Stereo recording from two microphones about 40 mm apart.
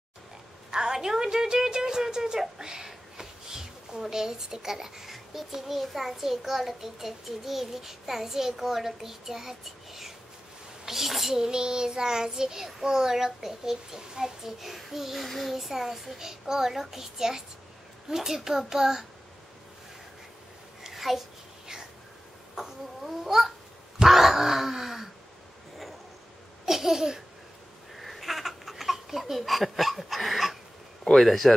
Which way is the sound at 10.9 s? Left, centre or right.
Centre.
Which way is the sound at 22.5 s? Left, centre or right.
Centre.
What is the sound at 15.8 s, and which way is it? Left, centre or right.
A child's voice, centre.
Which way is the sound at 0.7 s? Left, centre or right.
Centre.